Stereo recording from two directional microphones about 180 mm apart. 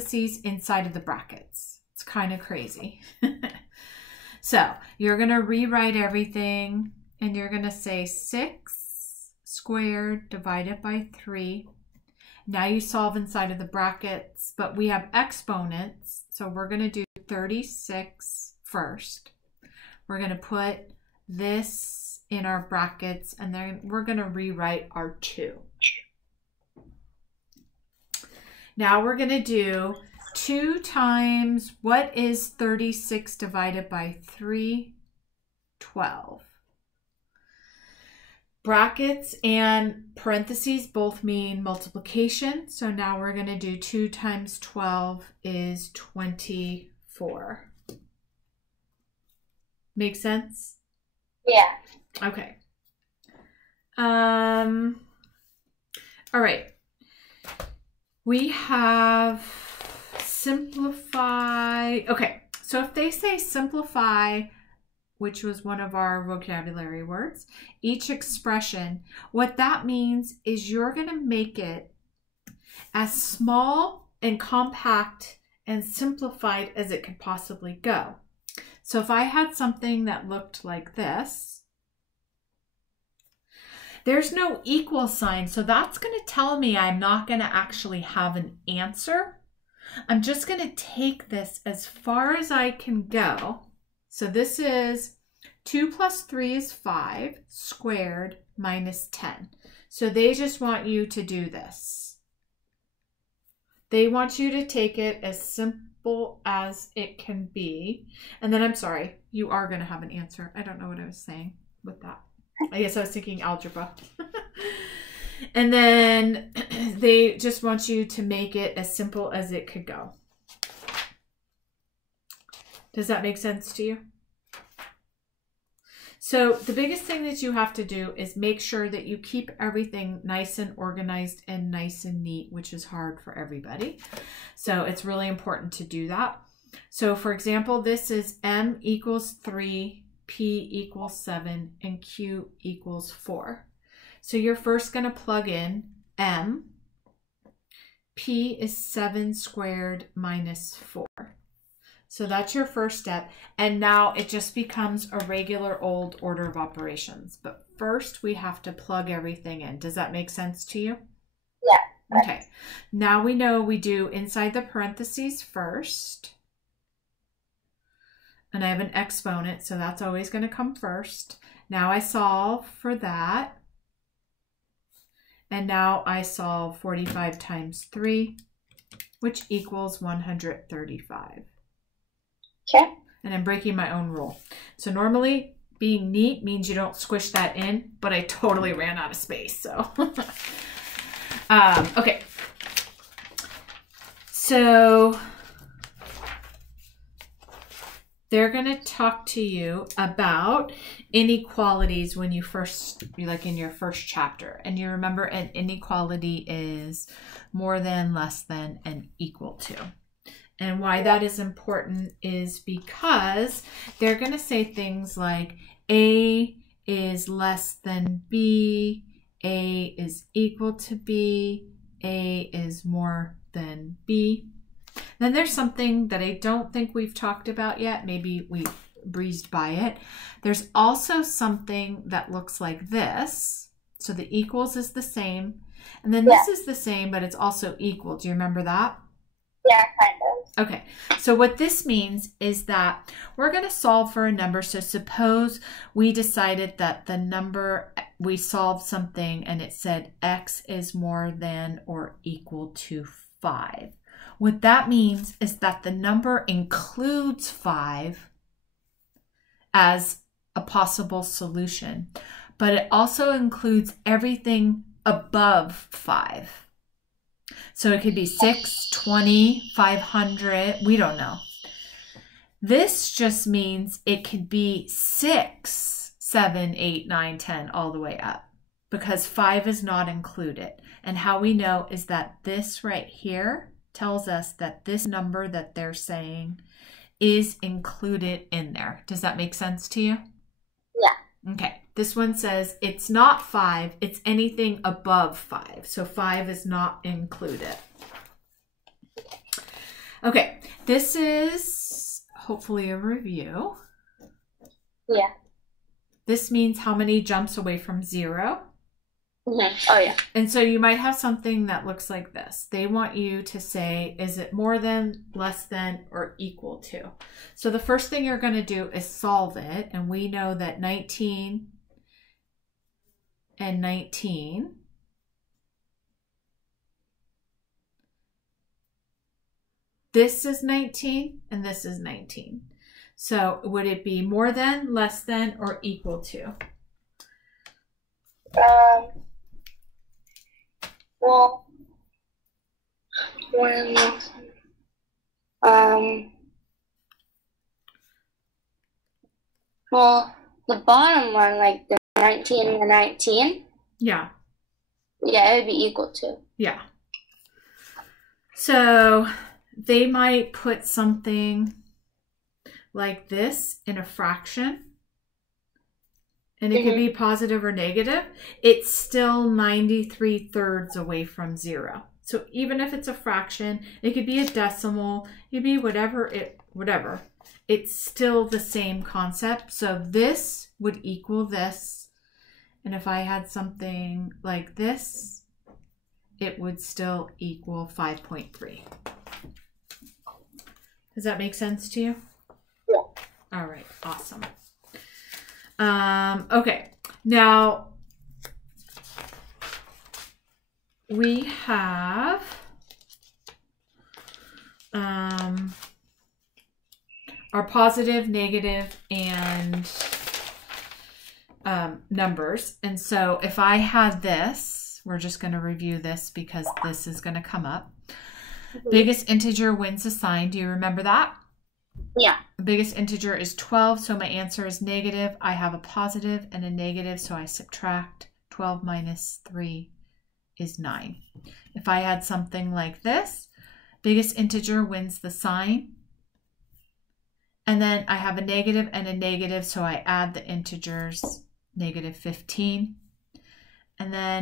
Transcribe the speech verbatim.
inside of the brackets. It's kind of crazy. So you're going to rewrite everything and you're going to say six squared divided by three. Now you solve inside of the brackets, but we have exponents. So we're going to do thirty-six first. We're going to put this in our brackets and then we're going to rewrite our two. Now we're going to do two times, what is thirty-six divided by three? twelve. Brackets and parentheses both mean multiplication. So now we're going to do two times twelve is twenty-four. Make sense? Yeah. Okay. Um, all right. We have simplify. Okay. So if they say simplify, which was one of our vocabulary words, each expression, what that means is you're going to make it as small and compact and simplified as it could possibly go. So if I had something that looked like this, there's no equal sign. So that's going to tell me I'm not going to actually have an answer. I'm just going to take this as far as I can go. So this is two plus three is five squared minus ten. So they just want you to do this. They want you to take it as simple as it can be. And then I'm sorry, you are going to have an answer. I don't know what I was saying with that. I guess I was thinking algebra. And then they just want you to make it as simple as it could go. Does that make sense to you? So the biggest thing that you have to do is make sure that you keep everything nice and organized and nice and neat, which is hard for everybody. So it's really important to do that. So for example, this is M equals three, P equals seven, and Q equals four. So you're first going to plug in M. P is seven squared minus four. So that's your first step. And now it just becomes a regular old order of operations. But first we have to plug everything in. Does that make sense to you? Yeah. Okay. Now we know we do inside the parentheses first. And I have an exponent, so that's always going to come first. Now I solve for that. And now I solve forty-five times three, which equals one hundred thirty-five. Okay. And I'm breaking my own rule. So normally being neat means you don't squish that in, but I totally ran out of space. So, um, okay. So they're going to talk to you about inequalities when you first, like in your first chapter. And you remember an inequality is more than, less than, and equal to. And why that is important is because they're going to say things like A is less than B, A is equal to B, A is more than B. Then there's something that I don't think we've talked about yet. Maybe we breezed by it. There's also something that looks like this. So the equals is the same. And then yeah. this is the same, but it's also equal. Do you remember that? Yeah, kind of. Okay. So what this means is that we're going to solve for a number. So suppose we decided that the number, we solved something and it said x is more than or equal to five. What that means is that the number includes five as a possible solution, but it also includes everything above five. So it could be six, twenty, five hundred, we don't know. This just means it could be six, seven, eight, nine, ten, all the way up, because five is not included. And how we know is that this right here tells us that this number that they're saying is included in there. Does that make sense to you? Yeah. Okay. This one says it's not five, it's anything above five. So five is not included. Okay. This is hopefully a review. Yeah. This means how many jumps away from zero. Mm-hmm. Oh, yeah. And so you might have something that looks like this. They want you to say, is it more than, less than, or equal to? So the first thing you're going to do is solve it. And we know that nineteen and nineteen this is nineteen and this is nineteen. So would it be more than, less than, or equal to? Um, well, when, um, well, the bottom one, like the nineteen and the nineteen. Yeah. Yeah, it would be equal to. Yeah. So they might put something like this in a fraction. And it mm-hmm. can be positive or negative. It's still ninety-three thirds away from zero. So even if it's a fraction, it could be a decimal, it could be whatever it, whatever. It's still the same concept. So this would equal this. And if I had something like this, it would still equal five point three. Does that make sense to you? Yeah. All right, awesome. Um, okay, now we have, um, our positive, negative, and um, numbers. And so if I had this, we're just going to review this because this is going to come up. Mm-hmm. Biggest integer wins a sign. Do you remember that? Yeah. The biggest integer is twelve, so my answer is negative. I have a positive and a negative, so I subtract. twelve minus three is nine. If I had something like this, biggest integer wins the sign. And then I have a negative and a negative, so I add the integers, negative fifteen. And then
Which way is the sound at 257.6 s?
25° left (ahead or behind).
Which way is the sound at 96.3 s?
25° left (ahead or behind).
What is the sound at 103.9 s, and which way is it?
Speech, 15° left (ahead or behind).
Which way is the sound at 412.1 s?
20° left (ahead or behind).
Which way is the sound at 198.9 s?
10° left (ahead or behind).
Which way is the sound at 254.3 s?
25° left (ahead or behind).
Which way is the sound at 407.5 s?
15° left (ahead or behind).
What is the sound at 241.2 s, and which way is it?
Speech, 25° left (ahead or behind).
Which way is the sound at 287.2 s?
25° left (ahead or behind).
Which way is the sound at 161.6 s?
25° right (ahead or behind).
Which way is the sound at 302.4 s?
25° left (ahead or behind).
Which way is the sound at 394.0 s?
10° left (ahead or behind).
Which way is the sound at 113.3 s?
20° left (ahead or behind).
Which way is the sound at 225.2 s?
15° left (ahead or behind).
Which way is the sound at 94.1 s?
25° left (ahead or behind).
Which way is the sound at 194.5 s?
10° left (ahead or behind).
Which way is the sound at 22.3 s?
20° left (ahead or behind).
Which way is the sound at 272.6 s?
25° left (ahead or behind).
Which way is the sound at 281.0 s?
25° left (ahead or behind).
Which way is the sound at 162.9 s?
25° left (ahead or behind).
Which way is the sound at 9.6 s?
25° left (ahead or behind).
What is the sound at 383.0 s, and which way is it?
Speech, 20° left (ahead or behind).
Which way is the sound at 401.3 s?
5° left (ahead or behind).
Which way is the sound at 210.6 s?
10° left (ahead or behind).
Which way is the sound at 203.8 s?
25° left (ahead or behind).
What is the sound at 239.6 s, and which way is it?
Speech, 25° right (ahead or behind).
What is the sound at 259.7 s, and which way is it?
Speech, 25° left (ahead or behind).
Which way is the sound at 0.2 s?
20° left (ahead or behind).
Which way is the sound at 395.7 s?
5° left (ahead or behind).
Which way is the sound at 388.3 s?
20° left (ahead or behind).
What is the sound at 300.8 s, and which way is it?
Speech, 25° left (ahead or behind).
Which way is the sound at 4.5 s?
25° left (ahead or behind).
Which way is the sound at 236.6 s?
20° left (ahead or behind).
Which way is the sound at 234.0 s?
25° left (ahead or behind).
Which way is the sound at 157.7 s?
25° left (ahead or behind).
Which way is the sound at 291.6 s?
20° left (ahead or behind).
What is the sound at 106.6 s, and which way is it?
Speech, 15° left (ahead or behind).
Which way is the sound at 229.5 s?
25° left (ahead or behind).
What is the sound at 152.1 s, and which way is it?
Speech, 15° left (ahead or behind).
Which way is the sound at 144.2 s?
20° left (ahead or behind).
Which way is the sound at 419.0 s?
25° left (ahead or behind).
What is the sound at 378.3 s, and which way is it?
Speech, 25° left (ahead or behind).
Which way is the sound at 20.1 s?
20° left (ahead or behind).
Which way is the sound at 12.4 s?
20° left (ahead or behind).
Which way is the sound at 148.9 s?
20° left (ahead or behind).